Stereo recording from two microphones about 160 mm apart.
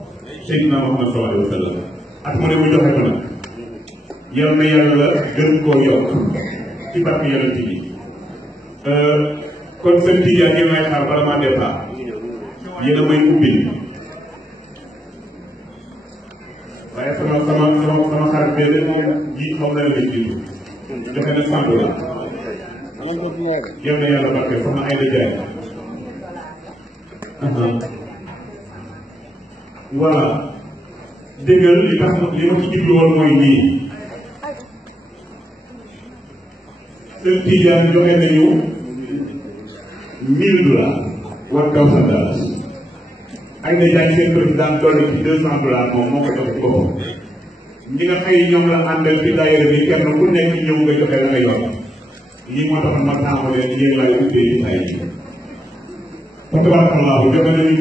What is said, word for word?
Seydina Muhammad sallallahu alayhi wa sallam ak mu ne mu joxe ko nag yal na yàlla gën koo yokk ci barke yonent bi kon seen tijaan yi may xaar bala maa départ yéen a may ubbil waaye sama sama sama sama xarit bee moom ji moom la la jiitu joxe na cent dollars yal na yàlla barke soxna Ayda Jaay voilà déggal li tax li ma ci jublu woon mooy nii seen tijaan joxe nañu mille dollars one thousand dollars ay na jaay seen président dolli ci deux cent dollars moom moo ko jox ci boppam ñi nga xëy ñoom la àndal ci daayira bi kenn ku nekk ñëw nga joxe la nga yor lii moo tax ma tàmbalee yéen laay ubbee ay fa tabarakallahu joxe nañu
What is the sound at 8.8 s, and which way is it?
A man's voice, centre (ahead or behind).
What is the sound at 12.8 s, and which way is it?
A man's voice, centre (ahead or behind).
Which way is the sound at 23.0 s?
40° left (ahead or behind).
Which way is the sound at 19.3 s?
Centre (ahead or behind).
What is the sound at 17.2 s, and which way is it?
Mantra, centre (ahead or behind).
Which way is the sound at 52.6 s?
Centre (ahead or behind).